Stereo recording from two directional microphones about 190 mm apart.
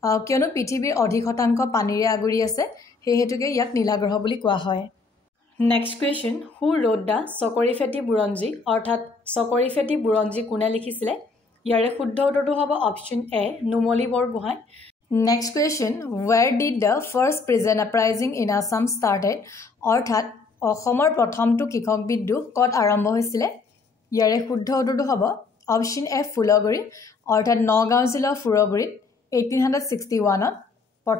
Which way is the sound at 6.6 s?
Centre (ahead or behind).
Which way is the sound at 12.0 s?
5° left (ahead or behind).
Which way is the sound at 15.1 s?
20° left (ahead or behind).